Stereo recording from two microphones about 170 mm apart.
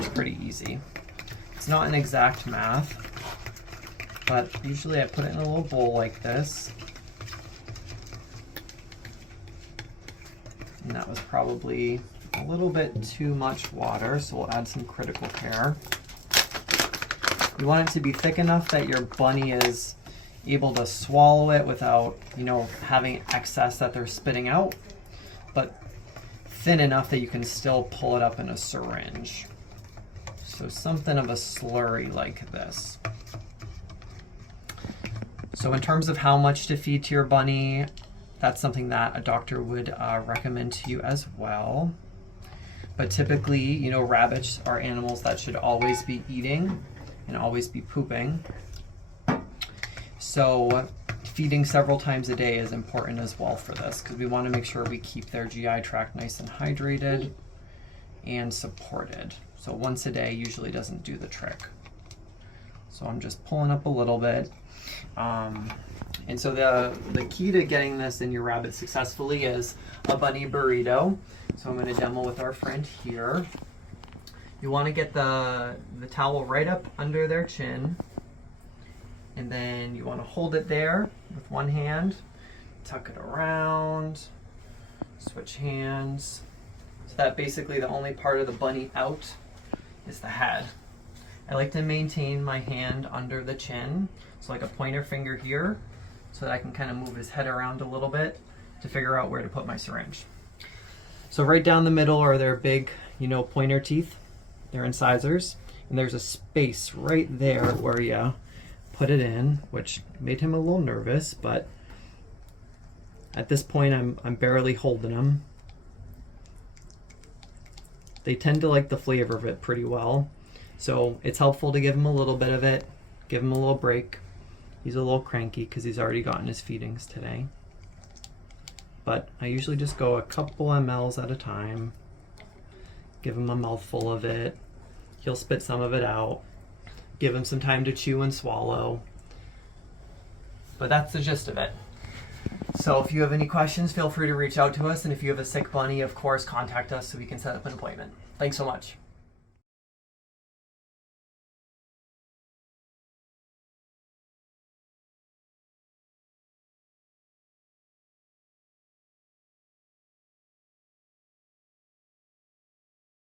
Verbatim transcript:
pretty easy. It's not an exact math, but usually I put it in a little bowl like this. And that was probably a little bit too much water, so we'll add some critical care. You want it to be thick enough that your bunny is able to swallow it without, you know, having excess that they're spitting out, but thin enough that you can still pull it up in a syringe. So something of a slurry like this. So in terms of how much to feed to your bunny, that's something that a doctor would uh, recommend to you as well. But typically, you know, rabbits are animals that should always be eating and always be pooping. So feeding several times a day is important as well for this, because we want to make sure we keep their G I tract nice and hydrated and supported. So once a day usually doesn't do the trick. So I'm just pulling up a little bit. Um, and so the, the key to getting this in your rabbit successfully is a bunny burrito. So I'm going to demo with our friend here. You want to get the, the towel right up under their chin. And then you want to hold it there with one hand, tuck it around, switch hands. So that basically the only part of the bunny out is the head. I like to maintain my hand under the chin, so like a pointer finger here, so that I can kind of move his head around a little bit to figure out where to put my syringe. So right down the middle are their big, you know, pointer teeth, their incisors, and there's a space right there where you put it in, which made him a little nervous, but at this point I'm, I'm barely holding him. They tend to like the flavor of it pretty well, so it's helpful to give him a little bit of it, give him a little break. He's a little cranky because he's already gotten his feedings today. But I usually just go a couple mLs at a time, give him a mouthful of it, he'll spit some of it out, give him some time to chew and swallow. But that's the gist of it. So if you have any questions, feel free to reach out to us. And if you have a sick bunny, of course, contact us so we can set up an appointment. Thanks so much.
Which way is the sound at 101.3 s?
35° left (ahead or behind).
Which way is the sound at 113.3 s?
50° left (ahead or behind).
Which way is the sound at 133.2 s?
45° left (ahead or behind).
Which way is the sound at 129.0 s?
45° left (ahead or behind).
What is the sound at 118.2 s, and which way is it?
Speech, 50° left (ahead or behind).